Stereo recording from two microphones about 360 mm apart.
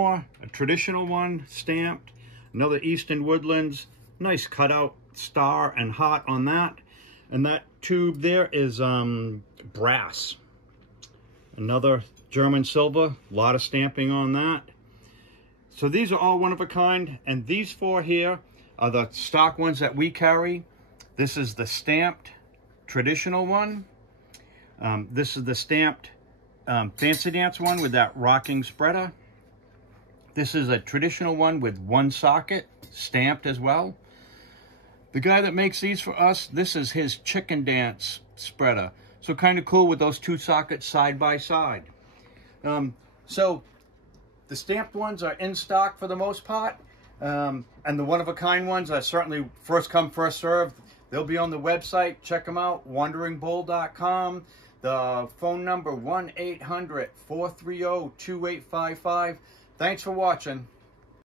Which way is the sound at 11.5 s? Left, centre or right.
Centre.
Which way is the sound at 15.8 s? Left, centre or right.
Right.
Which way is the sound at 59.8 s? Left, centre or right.
Centre.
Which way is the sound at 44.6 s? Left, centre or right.
Centre.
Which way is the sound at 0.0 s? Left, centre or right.
Right.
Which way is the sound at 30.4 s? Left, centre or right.
Right.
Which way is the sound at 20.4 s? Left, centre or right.
Right.